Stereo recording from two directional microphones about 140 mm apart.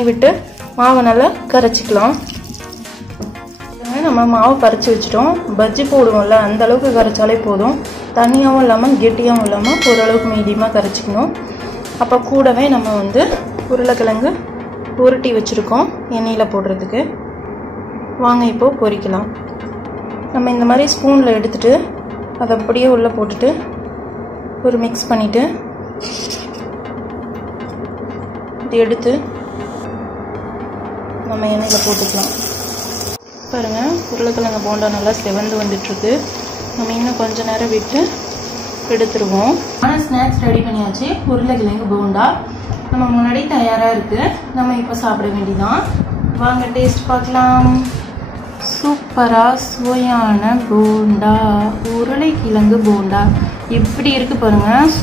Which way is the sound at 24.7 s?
10° left (ahead or behind).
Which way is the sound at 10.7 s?
20° left (ahead or behind).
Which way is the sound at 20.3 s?
10° left (ahead or behind).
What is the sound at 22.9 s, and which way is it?
A woman's voice, 10° left (ahead or behind).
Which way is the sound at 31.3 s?
15° right (ahead or behind).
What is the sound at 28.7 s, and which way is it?
A woman's voice, 5° left (ahead or behind).